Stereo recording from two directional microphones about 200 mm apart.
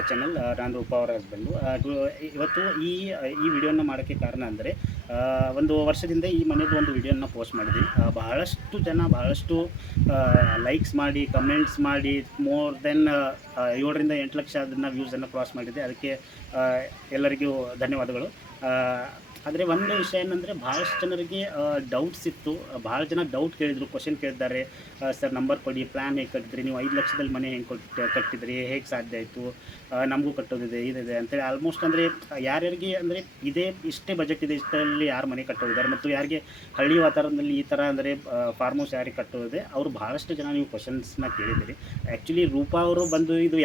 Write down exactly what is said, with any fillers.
Channel, ನಾನು ರೂಪಾ ಅವರ husband. ಇವತ್ತು ಈ ಈ ವಿಡಿಯೋನ ಮಾಡೋಕ್ಕೆ ಕಾರಣ ಅಂದರೆ ಒಂದು ವರ್ಷದಿಂದ ಈ ಮನೆಯದು ಒಂದು ವಿಡಿಯೋನ ಪೋಸ್ಟ್ ಮಾಡಿದ್ವಿ. ಬಹಳಷ್ಟು ಜನ ಬಹಳಷ್ಟು ಲೈಕ್ಸ್ ಮಾಡಿ ಕಮೆಂಟ್ಸ್ ಮಾಡಿ ಮೋರ್ ದೆನ್ ಏಳರಿಂದ ಎಂಟು ಲಕ್ಷ ಅದನ್ನು ವ್ಯೂಸನ್ನು ಕ್ರಾಸ್ ಮಾಡಿದೆ. ಅದಕ್ಕೆ ಎಲ್ಲರಿಗೂ ಧನ್ಯವಾದಗಳು. ಆದರೆ ಒಂದು ವಿಷಯ ಏನಂದರೆ ಭಾಳಷ್ಟು ಜನರಿಗೆ ಡೌಟ್ಸ್ ಇತ್ತು. ಭಾಳ ಜನ ಡೌಟ್ ಕೇಳಿದರು, ಕ್ವಶನ್ ಕೇಳಿದ್ದಾರೆ. ಸರ್ ನಂಬರ್ ಕೊಡಿ, ಪ್ಲ್ಯಾನ್ ಹೇಗೆ ಕಟ್ಟಿದ್ರಿ, ನೀವು ಐದು ಲಕ್ಷದಲ್ಲಿ ಮನೆ ಹೆಂಗೆ ಕೊಟ್ಟು ಕಟ್ಟಿದ್ರಿ, ಹೇಗೆ ಸಾಧ್ಯ ಆಯಿತು, ನಮಗೂ ಕಟ್ಟೋದಿದೆ ಇದಿದೆ ಅಂತೇಳಿ ಆಲ್ಮೋಸ್ಟ್ ಅಂದರೆ ಯಾರ್ಯಾರಿಗೆ ಅಂದರೆ ಇದೇ ಇಷ್ಟೇ ಬಜೆಟ್ ಇದೆ, ಇಷ್ಟರಲ್ಲಿ ಯಾರು ಮನೆ ಕಟ್ಟೋದಿದ್ದಾರೆ ಮತ್ತು ಯಾರಿಗೆ ಹಳ್ಳಿ ವಾತಾವರಣದಲ್ಲಿ ಈ ಥರ ಅಂದರೆ ಫಾರ್ಮ್ ಹೌಸ್ ಯಾರಿಗೆ ಕಟ್ಟೋದಿದೆ ಅವರು ಭಾಳಷ್ಟು ಜನ ನೀವು ಕ್ವಶನ್ಸ್ನ ಕೇಳಿದಿರಿ. ಆ್ಯಕ್ಚುಲಿ ರೂಪಾ ಅವರು ಬಂದು ಇದು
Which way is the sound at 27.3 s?
Centre (ahead or behind).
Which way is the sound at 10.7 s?
Centre (ahead or behind).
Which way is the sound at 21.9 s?
Centre (ahead or behind).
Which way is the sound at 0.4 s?
Centre (ahead or behind).